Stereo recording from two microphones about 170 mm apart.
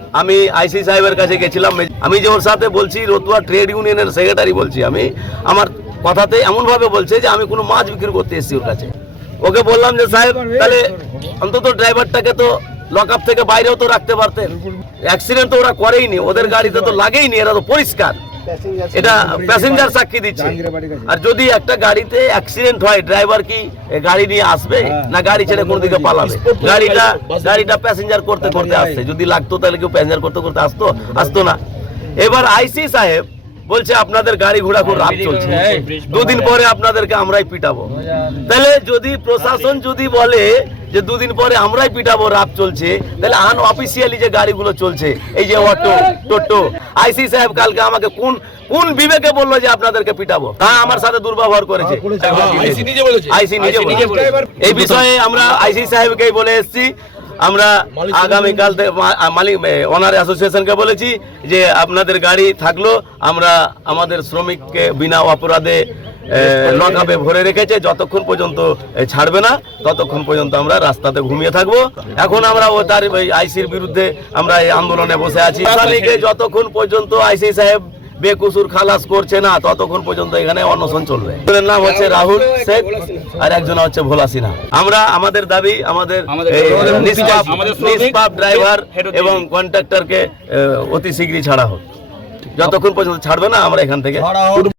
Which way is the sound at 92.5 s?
20° left (ahead or behind).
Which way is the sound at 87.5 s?
40° right (ahead or behind).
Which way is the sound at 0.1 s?
20° left (ahead or behind).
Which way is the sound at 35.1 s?
60° right (ahead or behind).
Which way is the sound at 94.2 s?
40° left (ahead or behind).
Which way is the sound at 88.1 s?
20° left (ahead or behind).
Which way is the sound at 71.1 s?
25° left (ahead or behind).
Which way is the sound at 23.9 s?
20° left (ahead or behind).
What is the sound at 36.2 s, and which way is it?
A man's voice, 25° left (ahead or behind).